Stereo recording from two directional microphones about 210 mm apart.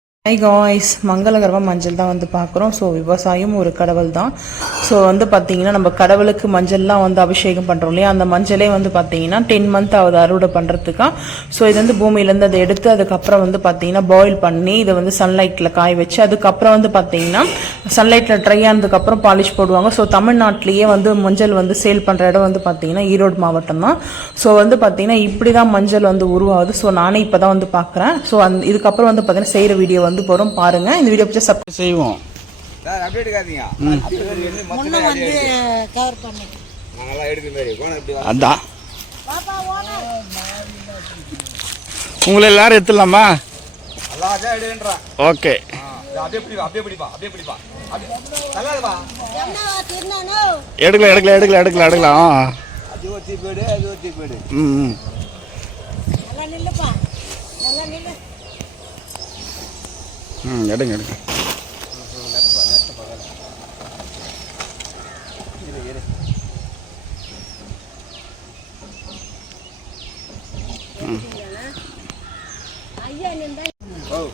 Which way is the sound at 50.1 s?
25° left (ahead or behind).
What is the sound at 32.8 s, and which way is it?
Speech, 15° left (ahead or behind).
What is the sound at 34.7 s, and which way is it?
Speech, 45° left (ahead or behind).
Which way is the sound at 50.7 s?
5° right (ahead or behind).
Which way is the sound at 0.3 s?
15° right (ahead or behind).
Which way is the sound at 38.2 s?
Centre (ahead or behind).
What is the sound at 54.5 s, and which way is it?
Speech, 10° right (ahead or behind).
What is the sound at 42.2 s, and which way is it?
A man's voice, centre (ahead or behind).